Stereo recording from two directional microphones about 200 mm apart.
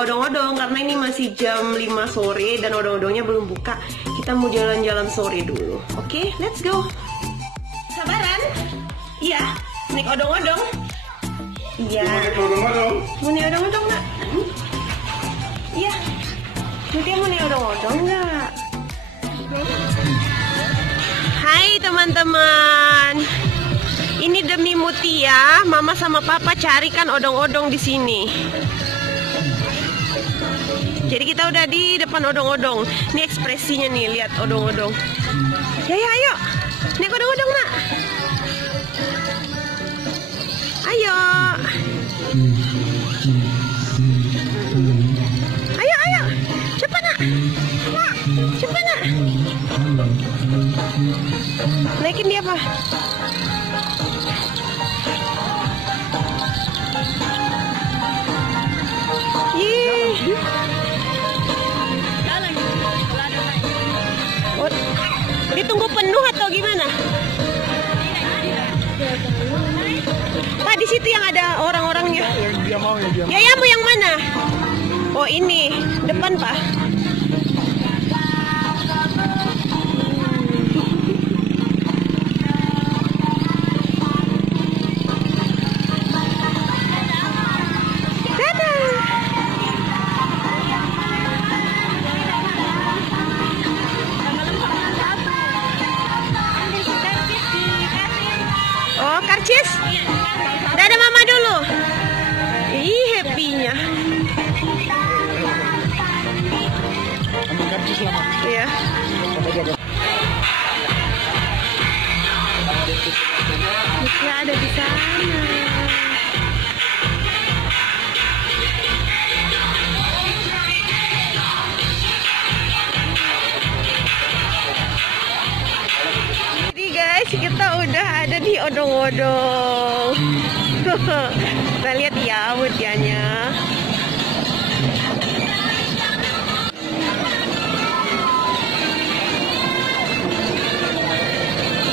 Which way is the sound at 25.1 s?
5° left (ahead or behind).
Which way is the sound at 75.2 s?
Centre (ahead or behind).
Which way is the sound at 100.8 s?
Centre (ahead or behind).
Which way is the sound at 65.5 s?
10° left (ahead or behind).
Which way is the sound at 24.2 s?
5° left (ahead or behind).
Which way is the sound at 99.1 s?
10° left (ahead or behind).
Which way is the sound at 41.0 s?
15° left (ahead or behind).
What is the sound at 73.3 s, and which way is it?
Speech, centre (ahead or behind).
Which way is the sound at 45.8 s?
5° left (ahead or behind).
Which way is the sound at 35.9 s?
20° left (ahead or behind).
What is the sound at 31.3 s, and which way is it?
Speech, 5° right (ahead or behind).